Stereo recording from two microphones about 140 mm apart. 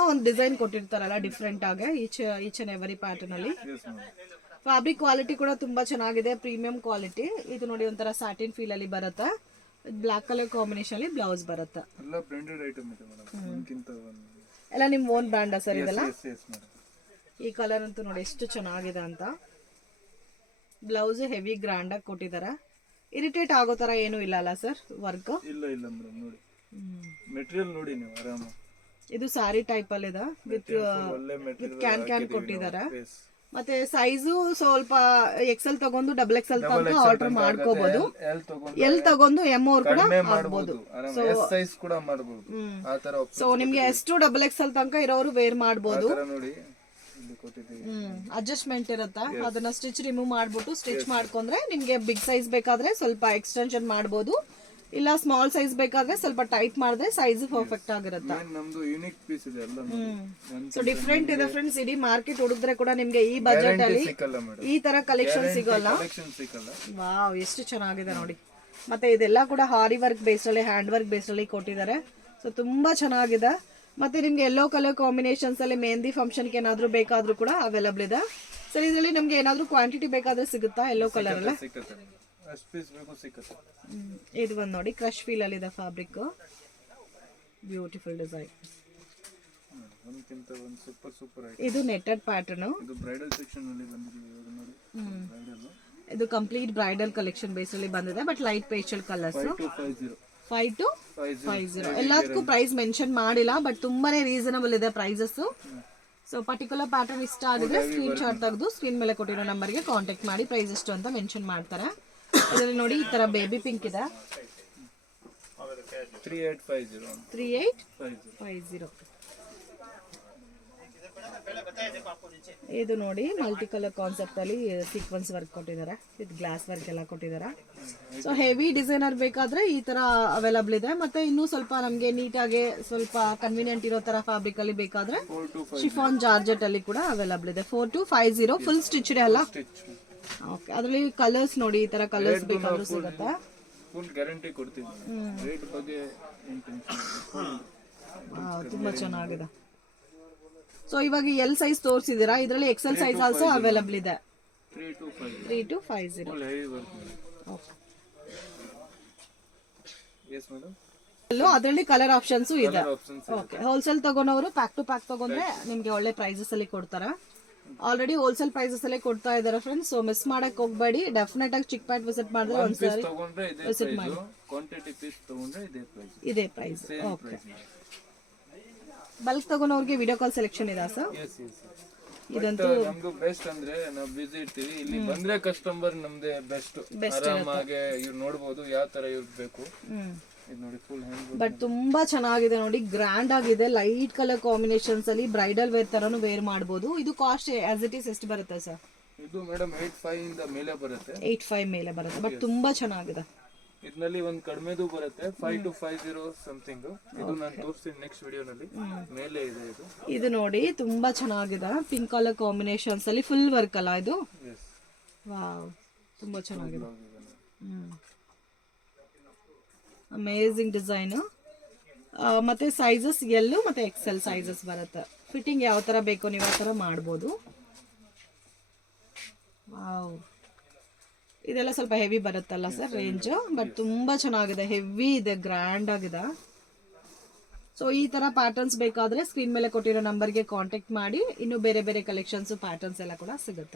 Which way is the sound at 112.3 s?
50° left (ahead or behind).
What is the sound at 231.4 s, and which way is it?
Speech, 50° left (ahead or behind).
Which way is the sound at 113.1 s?
35° left (ahead or behind).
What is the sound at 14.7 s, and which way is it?
Speech, 55° left (ahead or behind).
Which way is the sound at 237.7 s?
40° left (ahead or behind).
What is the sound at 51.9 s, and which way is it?
Speech, 40° left (ahead or behind).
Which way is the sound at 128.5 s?
25° left (ahead or behind).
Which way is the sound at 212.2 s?
45° left (ahead or behind).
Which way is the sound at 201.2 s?
50° left (ahead or behind).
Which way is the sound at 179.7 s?
50° left (ahead or behind).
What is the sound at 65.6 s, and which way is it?
Speech, 65° left (ahead or behind).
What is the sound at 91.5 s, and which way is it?
Speech, 55° left (ahead or behind).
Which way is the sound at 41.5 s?
15° right (ahead or behind).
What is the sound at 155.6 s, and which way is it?
Speech, 45° left (ahead or behind).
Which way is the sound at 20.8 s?
50° left (ahead or behind).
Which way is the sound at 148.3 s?
50° left (ahead or behind).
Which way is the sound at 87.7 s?
50° left (ahead or behind).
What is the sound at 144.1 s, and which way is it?
Speech, 10° right (ahead or behind).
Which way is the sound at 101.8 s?
25° left (ahead or behind).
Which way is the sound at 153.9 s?
45° left (ahead or behind).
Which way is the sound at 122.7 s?
50° left (ahead or behind).